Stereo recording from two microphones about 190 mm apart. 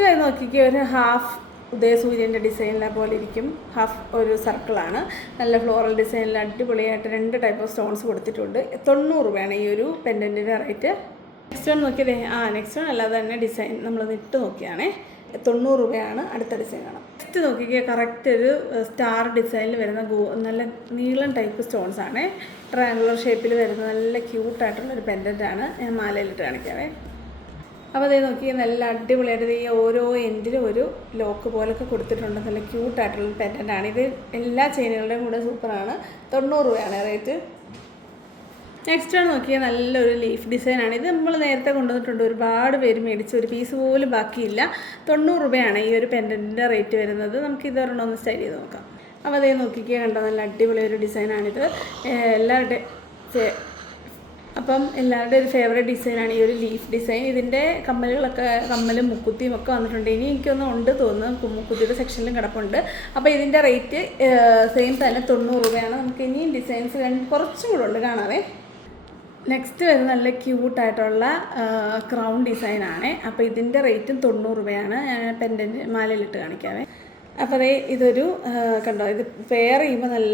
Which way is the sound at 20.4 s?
75° left (ahead or behind).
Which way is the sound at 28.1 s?
50° left (ahead or behind).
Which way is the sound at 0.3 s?
75° left (ahead or behind).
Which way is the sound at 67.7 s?
65° left (ahead or behind).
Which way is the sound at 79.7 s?
50° left (ahead or behind).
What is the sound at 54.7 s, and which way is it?
A woman's voice, 80° left.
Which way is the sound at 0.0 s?
75° left (ahead or behind).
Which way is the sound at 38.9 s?
80° left.